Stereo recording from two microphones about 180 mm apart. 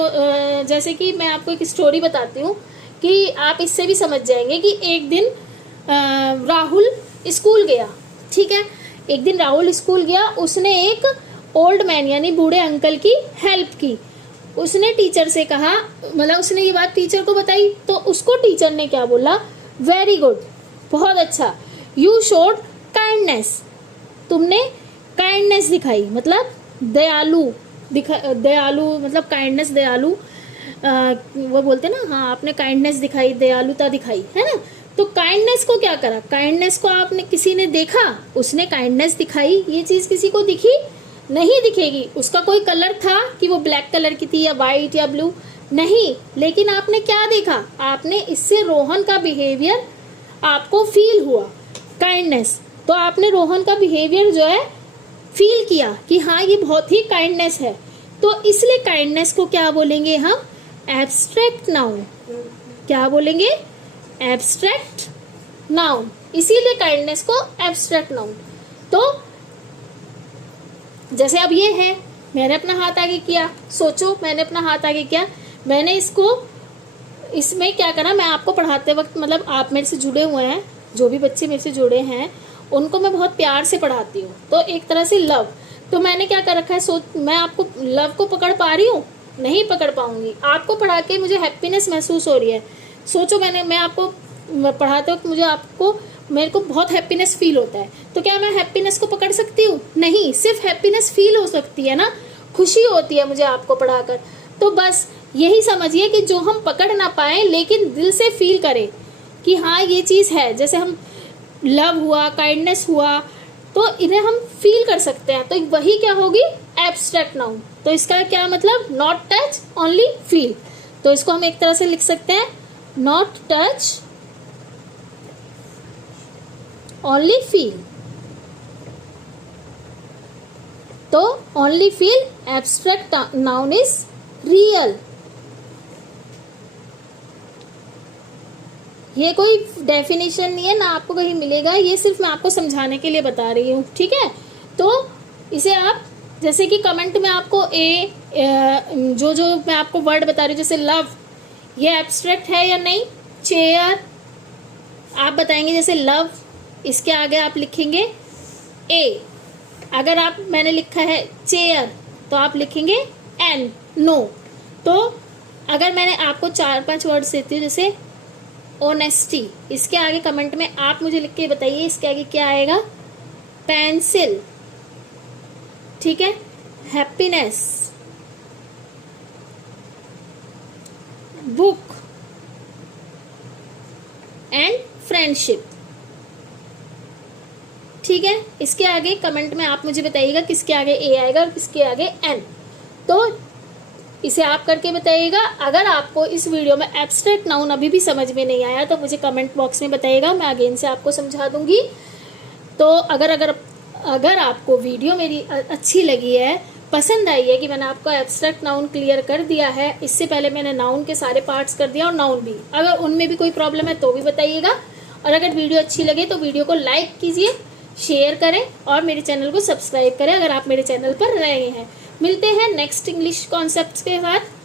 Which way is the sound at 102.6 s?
20° right (ahead or behind).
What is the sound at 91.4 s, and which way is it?
A child's voice, 25° right (ahead or behind).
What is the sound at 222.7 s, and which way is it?
A woman's voice, 35° right (ahead or behind).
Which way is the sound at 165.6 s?
40° right (ahead or behind).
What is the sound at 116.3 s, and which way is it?
A woman's voice, centre (ahead or behind).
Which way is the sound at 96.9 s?
50° right (ahead or behind).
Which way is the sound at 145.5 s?
35° right (ahead or behind).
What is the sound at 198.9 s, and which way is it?
A woman's voice, 35° right (ahead or behind).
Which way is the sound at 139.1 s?
25° right (ahead or behind).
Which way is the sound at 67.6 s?
25° right (ahead or behind).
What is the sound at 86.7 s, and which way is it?
A woman's voice, 25° right (ahead or behind).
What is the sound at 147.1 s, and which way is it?
Speech, 30° right (ahead or behind).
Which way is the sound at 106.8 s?
Centre (ahead or behind).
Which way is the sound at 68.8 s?
25° right (ahead or behind).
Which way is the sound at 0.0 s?
35° right (ahead or behind).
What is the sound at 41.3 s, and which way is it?
A woman's voice, 25° right (ahead or behind).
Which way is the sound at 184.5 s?
40° right (ahead or behind).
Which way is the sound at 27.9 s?
40° right (ahead or behind).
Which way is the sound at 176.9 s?
40° right (ahead or behind).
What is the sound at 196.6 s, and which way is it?
A woman's voice, 30° right (ahead or behind).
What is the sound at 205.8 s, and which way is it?
A woman's voice, 40° right (ahead or behind).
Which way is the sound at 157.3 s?
40° right (ahead or behind).